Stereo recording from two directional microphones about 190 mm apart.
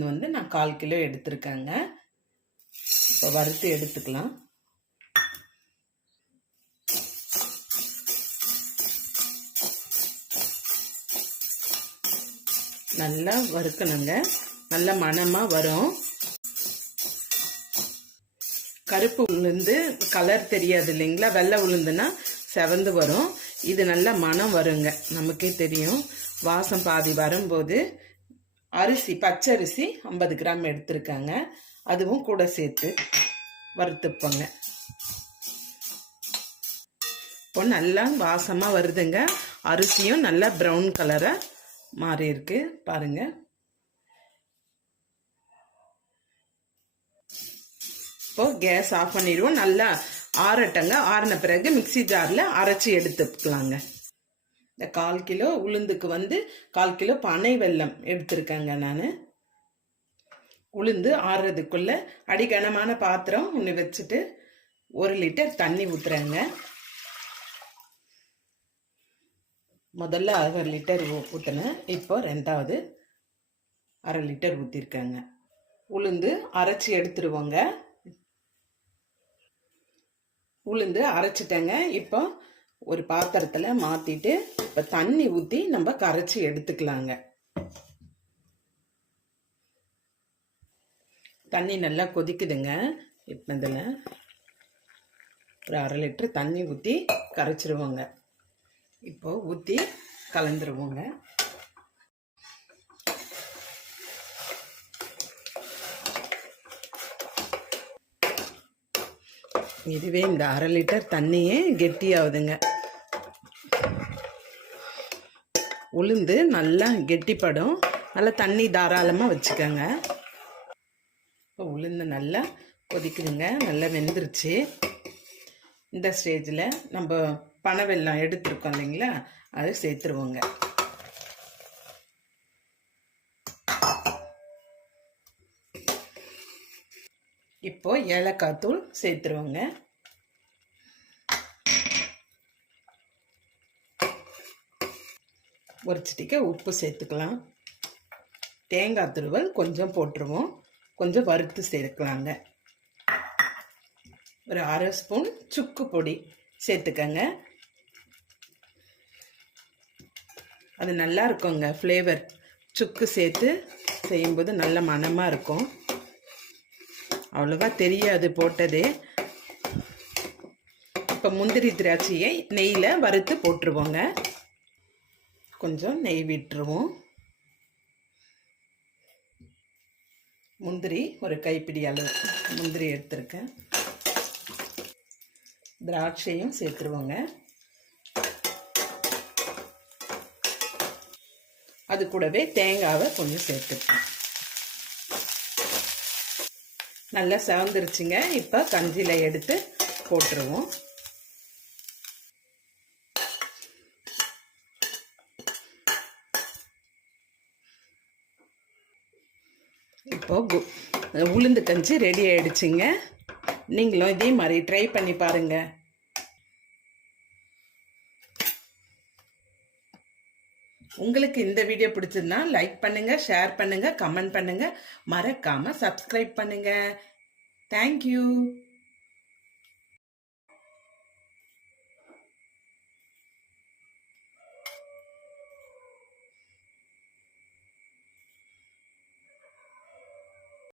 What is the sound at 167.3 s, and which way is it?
Speech, 50° right (ahead or behind).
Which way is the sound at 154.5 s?
40° right (ahead or behind).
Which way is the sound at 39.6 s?
55° right (ahead or behind).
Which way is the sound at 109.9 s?
45° right (ahead or behind).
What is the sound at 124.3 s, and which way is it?
Speech, 45° right (ahead or behind).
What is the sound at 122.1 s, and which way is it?
Speech, 45° right (ahead or behind).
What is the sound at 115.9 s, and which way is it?
Speech, 45° right (ahead or behind).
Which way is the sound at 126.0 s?
40° right (ahead or behind).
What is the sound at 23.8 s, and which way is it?
A woman's voice, 55° right (ahead or behind).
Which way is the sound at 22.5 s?
55° right (ahead or behind).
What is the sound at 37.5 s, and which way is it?
Speech, 50° right (ahead or behind).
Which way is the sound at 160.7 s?
45° right (ahead or behind).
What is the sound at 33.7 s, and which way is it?
A woman's voice, 40° right (ahead or behind).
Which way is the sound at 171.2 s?
40° right (ahead or behind).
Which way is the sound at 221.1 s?
55° right (ahead or behind).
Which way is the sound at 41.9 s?
50° right (ahead or behind).